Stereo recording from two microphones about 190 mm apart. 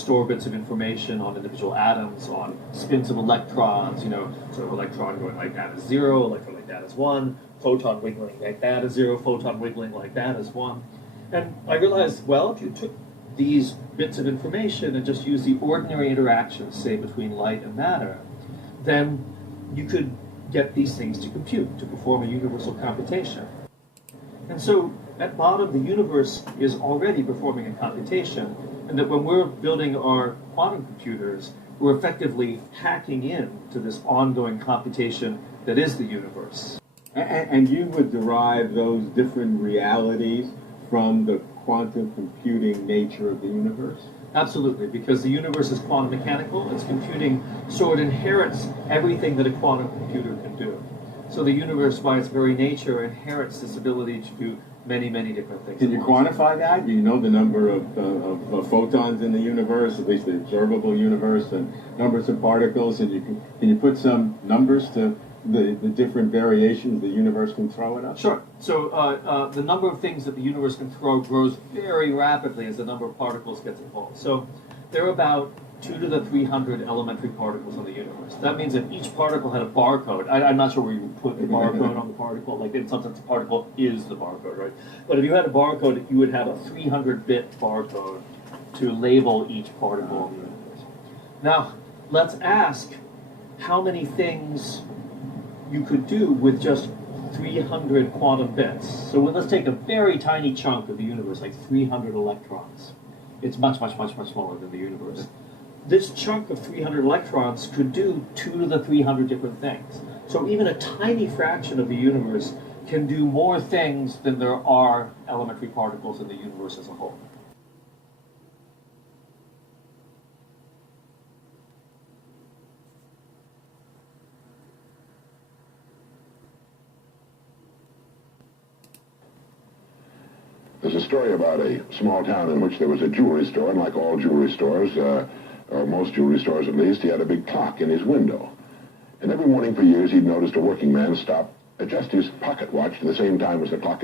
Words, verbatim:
store bits of information on individual atoms, on spins of electrons, you know, so electron going like that is zero, electron like that is one, photon wiggling like that is zero, photon wiggling like that is one. And I realized, well, if you took these bits of information and just used the ordinary interactions, say, between light and matter, then you could get these things to compute, to perform a universal computation. And so, at bottom, the universe is already performing a computation, and that when we're building our quantum computers, we're effectively hacking in to this ongoing computation that is the universe. And, and you would derive those different realities from the quantum computing nature of the universe? Absolutely, because the universe is quantum mechanical, it's computing, so it inherits everything that a quantum computer can do. So the universe, by its very nature, inherits this ability to do many, many different things. Can you quantify that? Do you know the number of, uh, of, of photons in the universe, at least the observable universe, and numbers of particles? And you can, can you put some numbers to the, the different variations the universe can throw at us? Sure. So uh, uh, the number of things that the universe can throw grows very rapidly as the number of particles gets involved. So there are about two to the three hundred elementary particles in the universe. That means if each particle had a barcode, I, I'm not sure where you would put the barcode on the particle, like in some sense the particle is the barcode, right? But if you had a barcode, you would have a three hundred bit barcode to label each particle in the universe. Now, let's ask how many things you could do with just three hundred quantum bits. So let's take a very tiny chunk of the universe, like three hundred electrons. It's much, much, much, much smaller than the universe. This chunk of three hundred electrons could do two to the three hundred different things. So even a tiny fraction of the universe can do more things than there are elementary particles in the universe as a whole. There's a story about a small town in which there was a jewelry store, and like all jewelry stores, uh, or most jewelry stores at least, he had a big clock in his window. And every morning for years he'd noticed a working man stop, adjust his pocket watch to the same time as the clock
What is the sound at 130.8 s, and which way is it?
Speech, 55° left (ahead or behind).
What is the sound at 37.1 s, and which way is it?
Speech, 50° left (ahead or behind).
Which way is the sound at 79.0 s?
50° left (ahead or behind).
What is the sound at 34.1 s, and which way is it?
Speech, 55° left (ahead or behind).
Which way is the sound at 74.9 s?
50° left (ahead or behind).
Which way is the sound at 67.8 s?
55° left (ahead or behind).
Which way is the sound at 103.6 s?
50° left (ahead or behind).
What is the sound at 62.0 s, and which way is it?
Speech, 55° left (ahead or behind).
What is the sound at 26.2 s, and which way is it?
Speech, 50° left (ahead or behind).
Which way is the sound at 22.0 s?
55° left (ahead or behind).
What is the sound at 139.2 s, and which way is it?
Speech, 55° left (ahead or behind).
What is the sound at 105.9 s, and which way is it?
Speech, 50° left (ahead or behind).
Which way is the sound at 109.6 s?
50° left (ahead or behind).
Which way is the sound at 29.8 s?
55° left (ahead or behind).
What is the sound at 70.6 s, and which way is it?
Speech, 50° left (ahead or behind).